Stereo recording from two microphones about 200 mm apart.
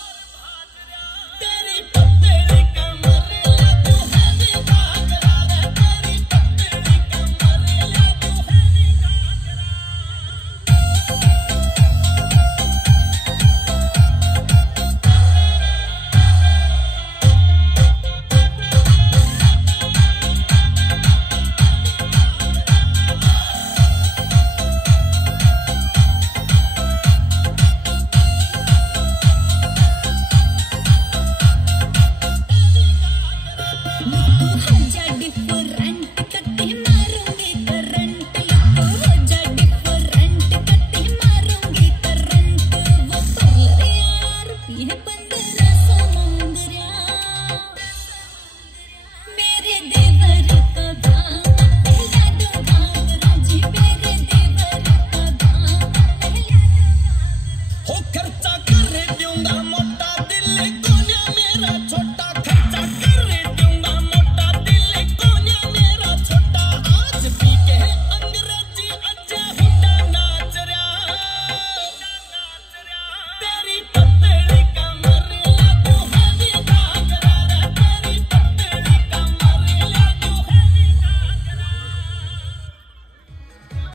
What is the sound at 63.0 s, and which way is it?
Music, centre (ahead or behind).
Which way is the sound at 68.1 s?
20° left (ahead or behind).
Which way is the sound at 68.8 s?
5° right (ahead or behind).